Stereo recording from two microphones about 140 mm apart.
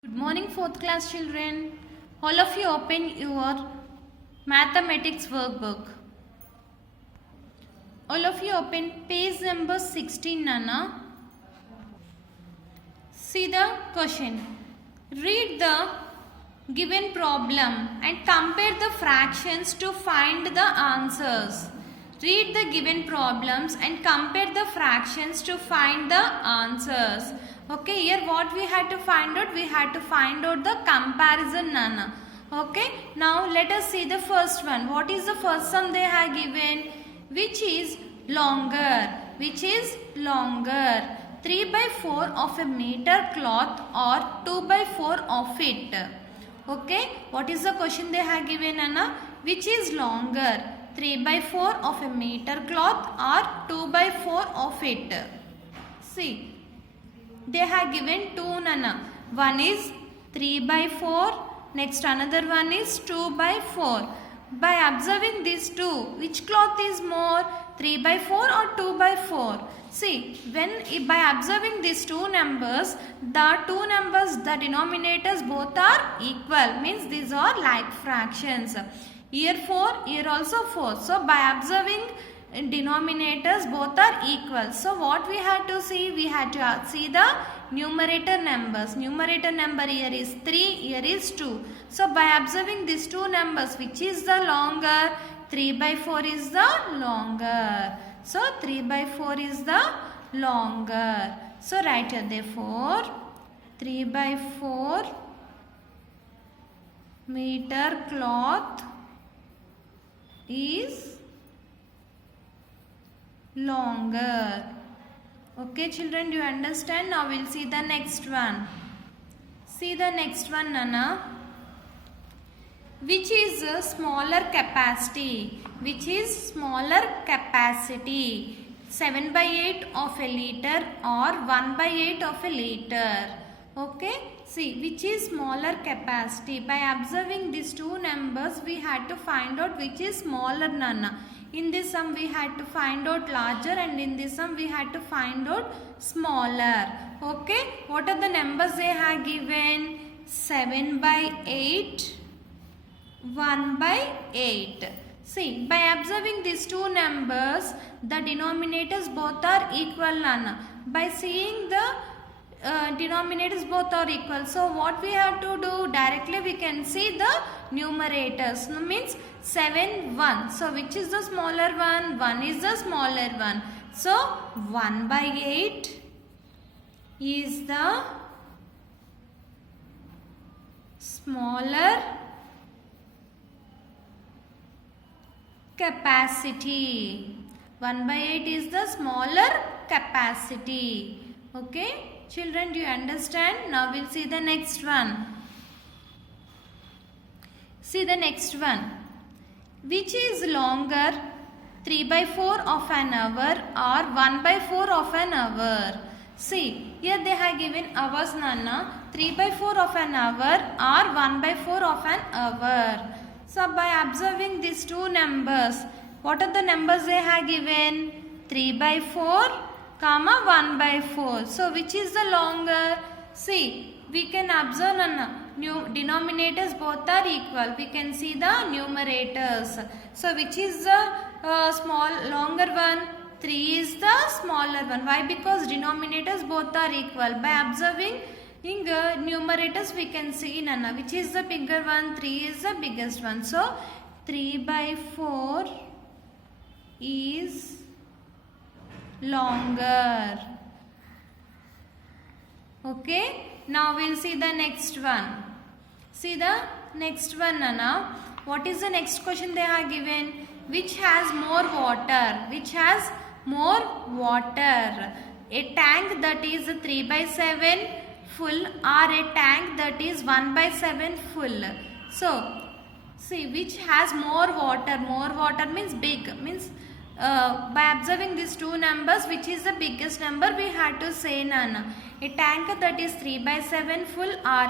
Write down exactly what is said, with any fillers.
Good morning, fourth class children. All of you open your mathematics workbook. All of you open page number sixteen, Nana. See the question. Read the given problem and compare the fractions to find the answers. Read the given problems and compare the fractions to find the answers. Okay, here what we had to find out? We had to find out the comparison, Nana. Okay, now let us see the first one. What is the first sum they have given? Which is longer? Which is longer? three by four of a meter cloth or two by four of it. Okay, what is the question they have given, Nana? Which is longer? three by four of a meter cloth or two by four of it. See. They have given two, Nana. One is three by four. Next another one is two by four. By observing these two, which cloth is more? three by four or two by four? See, when by observing these two numbers, the two numbers, the denominators both are equal. Means these are like fractions. Here four, here also four. So by observing denominators both are equal. So what we had to see? We had to see the numerator numbers. Numerator number here is three, here is two. So by observing these two numbers, which is the longer? three by four is the longer. So three by four is the longer. So write here therefore three by four meter cloth is longer. Okay children, do you understand? Now we'll see the next one. See the next one, Nana. Which is a smaller capacity? Which is smaller capacity? seven by eight of a liter or one by eight of a liter. Okay. See, which is smaller capacity? By observing these two numbers, we had to find out which is smaller, Nana. In this sum, we had to find out larger, and in this sum, we had to find out smaller. Okay. What are the numbers they have given? seven by eight, one by eight. See, by observing these two numbers, the denominators both are equal, Nana. By seeing the uh, denominators both are equal, so what we have to do? Directly we can see the numerators. No, means seven, one. So which is the smaller one? one is the smaller one. So one by eight is the smaller capacity. one by eight is the smaller capacity. Okay. Children, do you understand? Now we'll see the next one. See the next one. Which is longer? three by four of an hour or one by four of an hour? See, here they have given hours, Nana. three by four of an hour or one by four of an hour. So by observing these two numbers, what are the numbers they have given? three by four, comma one by four. So which is the longer? See, we can observe Nana, new denominators both are equal. We can see the numerators. So which is the uh, small longer one? three is the smaller one. Why? Because denominators both are equal. By observing in uh, numerators we can see, Nana, which is the bigger one? three is the biggest one. So three by four is longer. Okay. Now we'll see the next one. See the next one, Nana. What is the next question they are given? Which has more water? Which has more water? A tank that is three by seven full or a tank that is one by seven full? So, see, which has more water? More water means big. Means uh, by observing these two numbers, which is the biggest number, we had to say, Nana. A tank that is three by seven full or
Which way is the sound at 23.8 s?
20° left (ahead or behind).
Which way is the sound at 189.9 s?
15° left (ahead or behind).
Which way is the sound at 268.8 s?
10° left (ahead or behind).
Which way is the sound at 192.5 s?
15° left (ahead or behind).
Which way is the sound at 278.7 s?
10° left (ahead or behind).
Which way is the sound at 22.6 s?
20° left (ahead or behind).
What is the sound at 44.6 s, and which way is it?
A woman's voice, 15° left (ahead or behind).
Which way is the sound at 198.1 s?
10° left (ahead or behind).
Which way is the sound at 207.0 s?
15° left (ahead or behind).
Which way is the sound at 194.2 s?
15° left (ahead or behind).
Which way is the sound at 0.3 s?
10° left (ahead or behind).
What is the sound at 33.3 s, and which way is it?
A woman's voice, 15° left (ahead or behind).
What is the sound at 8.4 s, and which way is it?
A woman's voice, 15° left (ahead or behind).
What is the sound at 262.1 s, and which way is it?
A woman's voice, 10° left (ahead or behind).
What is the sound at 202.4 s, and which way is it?
A woman's voice, 15° left (ahead or behind).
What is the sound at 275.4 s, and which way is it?
A woman's voice, 10° left (ahead or behind).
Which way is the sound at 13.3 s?
15° left (ahead or behind).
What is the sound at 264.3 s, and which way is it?
A woman's voice, 10° left (ahead or behind).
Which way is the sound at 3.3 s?
10° left (ahead or behind).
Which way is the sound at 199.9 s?
15° left (ahead or behind).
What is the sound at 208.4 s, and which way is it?
A woman's voice, 25° left (ahead or behind).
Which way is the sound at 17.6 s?
20° left (ahead or behind).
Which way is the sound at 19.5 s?
30° left (ahead or behind).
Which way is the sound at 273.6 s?
15° left (ahead or behind).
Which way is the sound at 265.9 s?
10° left (ahead or behind).